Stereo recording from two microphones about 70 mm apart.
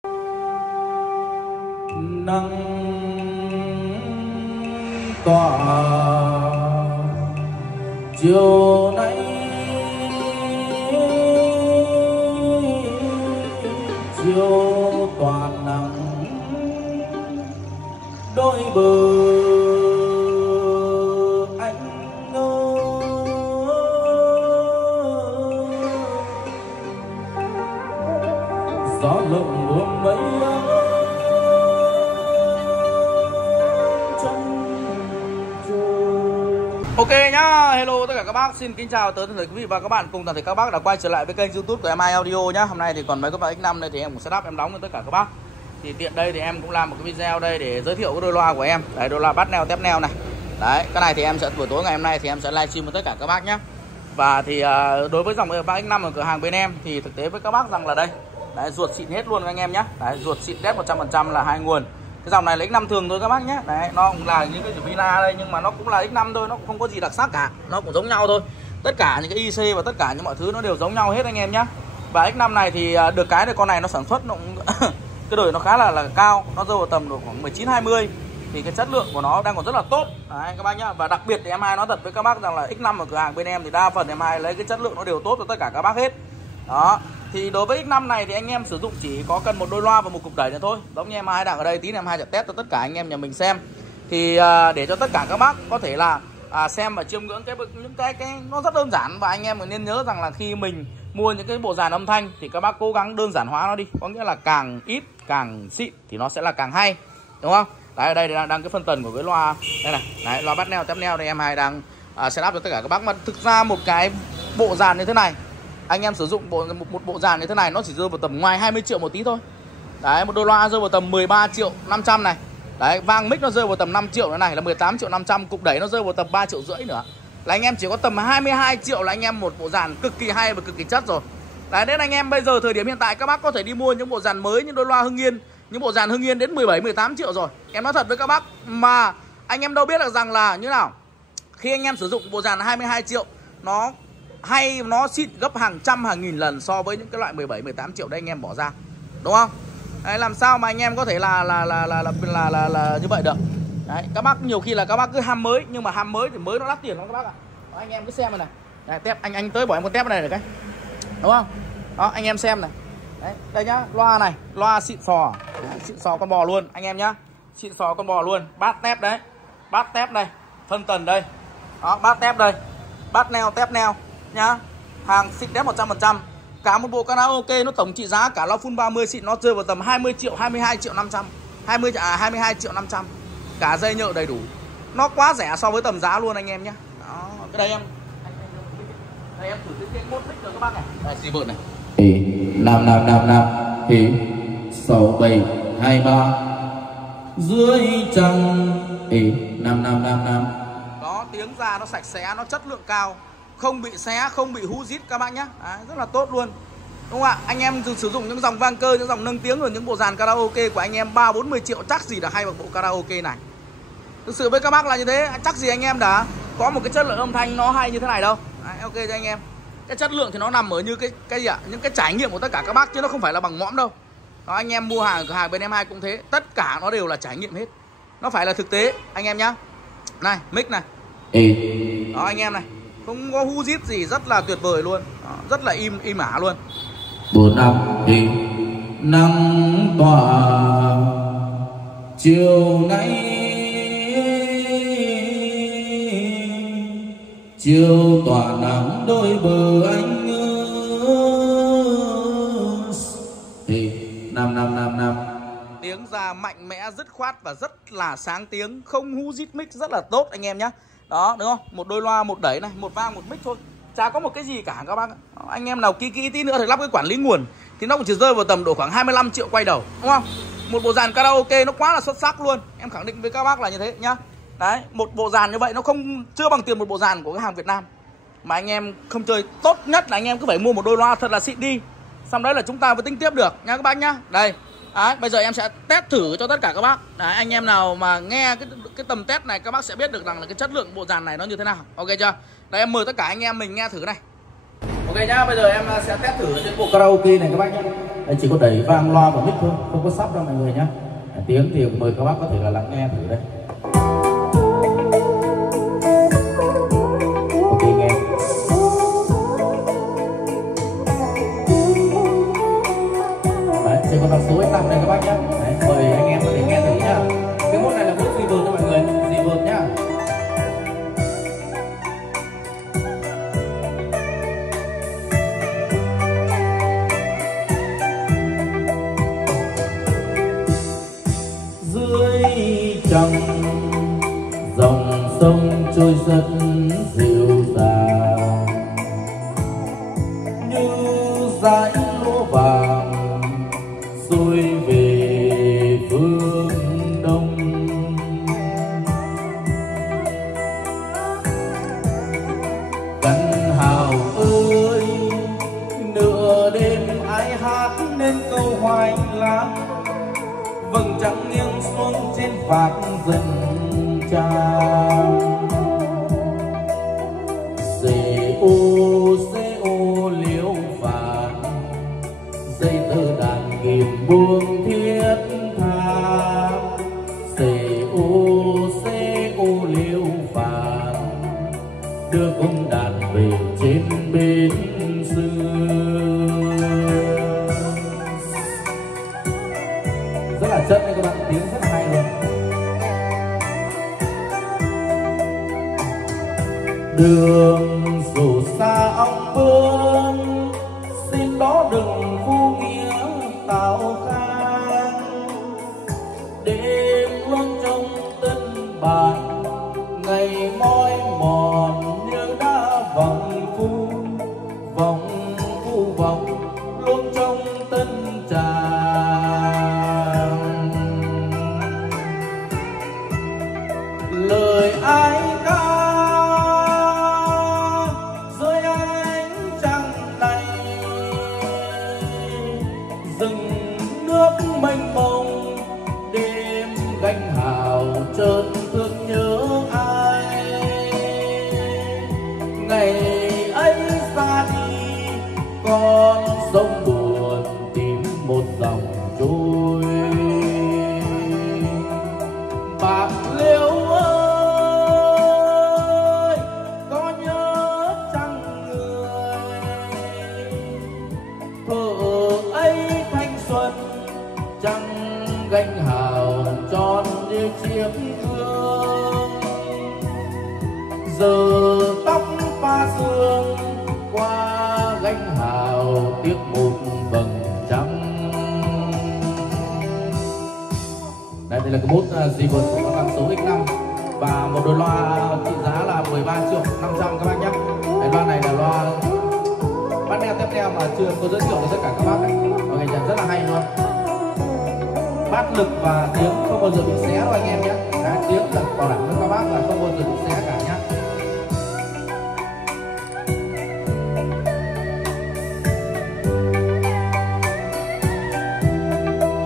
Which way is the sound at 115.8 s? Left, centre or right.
Left.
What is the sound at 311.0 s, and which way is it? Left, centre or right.
Music, right.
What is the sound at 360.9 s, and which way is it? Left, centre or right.
Music, centre.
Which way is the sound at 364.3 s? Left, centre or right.
Right.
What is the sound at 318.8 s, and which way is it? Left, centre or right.
Music, centre.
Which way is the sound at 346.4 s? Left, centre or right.
Right.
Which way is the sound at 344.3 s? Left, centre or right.
Centre.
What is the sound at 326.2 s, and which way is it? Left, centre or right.
Music, right.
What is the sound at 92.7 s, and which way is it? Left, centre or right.
Speech, left.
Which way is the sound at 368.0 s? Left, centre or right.
Right.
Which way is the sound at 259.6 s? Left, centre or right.
Left.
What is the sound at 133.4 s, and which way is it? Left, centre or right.
A man's voice, left.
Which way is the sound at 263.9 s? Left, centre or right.
Left.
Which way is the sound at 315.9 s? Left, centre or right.
Centre.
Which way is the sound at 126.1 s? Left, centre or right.
Left.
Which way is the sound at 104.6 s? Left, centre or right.
Left.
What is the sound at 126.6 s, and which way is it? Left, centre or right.
A man's voice, left.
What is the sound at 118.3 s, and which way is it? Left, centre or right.
A man's voice, left.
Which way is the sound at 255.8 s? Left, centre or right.
Left.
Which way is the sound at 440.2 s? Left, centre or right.
Right.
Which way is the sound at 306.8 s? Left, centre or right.
Centre.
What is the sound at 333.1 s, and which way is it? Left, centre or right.
Music, right.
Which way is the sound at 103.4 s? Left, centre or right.
Left.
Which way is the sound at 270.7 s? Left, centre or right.
Left.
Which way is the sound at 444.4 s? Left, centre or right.
Right.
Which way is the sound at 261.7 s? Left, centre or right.
Left.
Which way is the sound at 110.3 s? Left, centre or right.
Left.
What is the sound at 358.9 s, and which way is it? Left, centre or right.
Music, centre.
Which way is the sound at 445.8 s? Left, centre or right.
Centre.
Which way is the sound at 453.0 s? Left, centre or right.
Centre.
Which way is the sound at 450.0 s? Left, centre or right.
Right.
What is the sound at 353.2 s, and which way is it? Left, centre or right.
Music, centre.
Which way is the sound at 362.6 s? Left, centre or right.
Right.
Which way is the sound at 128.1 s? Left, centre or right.
Left.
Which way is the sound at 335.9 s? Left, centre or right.
Right.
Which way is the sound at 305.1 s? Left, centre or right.
Right.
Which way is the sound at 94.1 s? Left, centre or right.
Left.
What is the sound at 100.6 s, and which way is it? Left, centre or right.
A man's voice, left.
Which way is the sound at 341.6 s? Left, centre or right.
Right.